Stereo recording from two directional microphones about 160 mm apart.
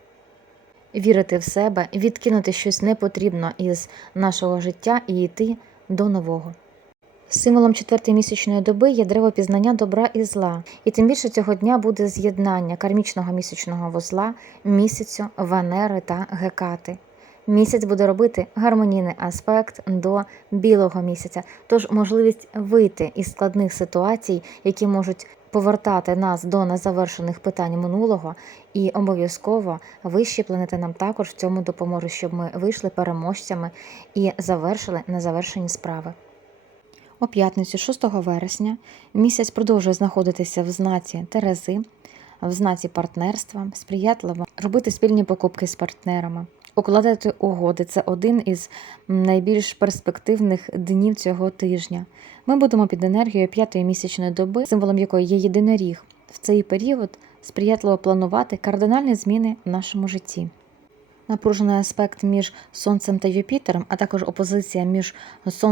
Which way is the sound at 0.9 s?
25° right (ahead or behind).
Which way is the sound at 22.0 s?
10° right (ahead or behind).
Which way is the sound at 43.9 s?
30° right (ahead or behind).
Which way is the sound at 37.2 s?
35° right (ahead or behind).